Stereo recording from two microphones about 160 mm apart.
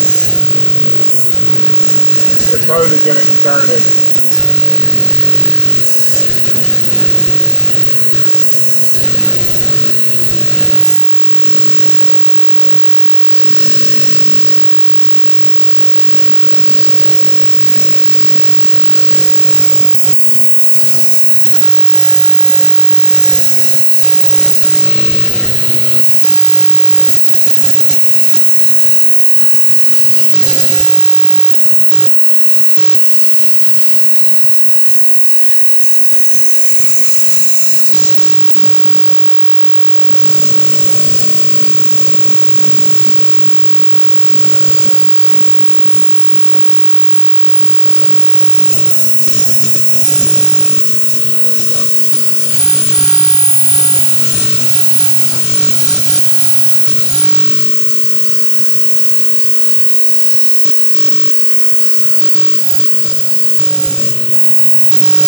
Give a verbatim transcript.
It's hard to get it started.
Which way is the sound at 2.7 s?
35° left (ahead or behind).